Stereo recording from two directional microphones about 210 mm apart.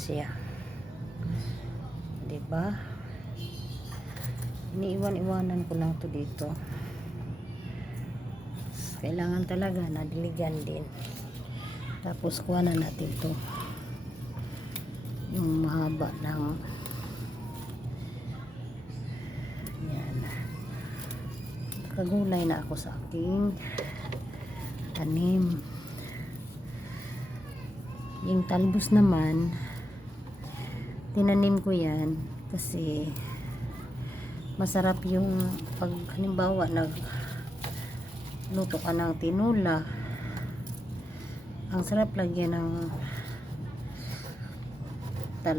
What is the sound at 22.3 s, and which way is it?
Speech, 15° left (ahead or behind).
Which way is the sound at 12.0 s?
20° left (ahead or behind).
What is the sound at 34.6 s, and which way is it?
Speech, 10° left (ahead or behind).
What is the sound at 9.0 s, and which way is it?
Speech, centre (ahead or behind).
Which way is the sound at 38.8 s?
10° left (ahead or behind).